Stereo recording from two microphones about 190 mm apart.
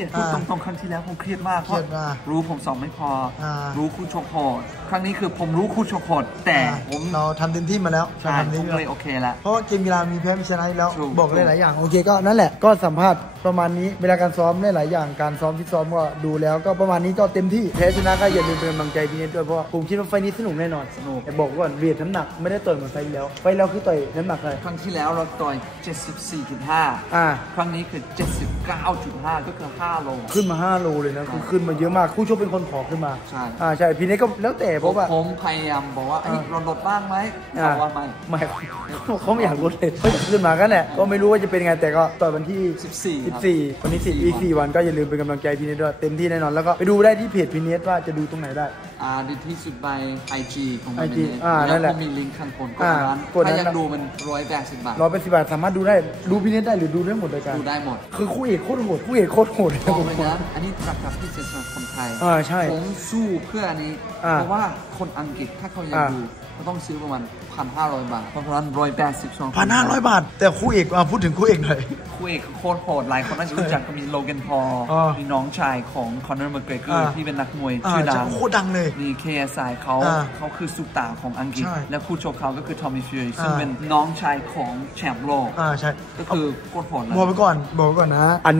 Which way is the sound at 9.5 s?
5° left (ahead or behind).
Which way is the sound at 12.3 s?
Centre (ahead or behind).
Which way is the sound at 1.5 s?
5° left (ahead or behind).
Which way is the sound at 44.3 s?
Centre (ahead or behind).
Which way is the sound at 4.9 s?
15° right (ahead or behind).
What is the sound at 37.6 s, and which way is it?
Speech, centre (ahead or behind).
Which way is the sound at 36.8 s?
20° right (ahead or behind).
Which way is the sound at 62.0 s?
Centre (ahead or behind).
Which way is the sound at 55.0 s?
Centre (ahead or behind).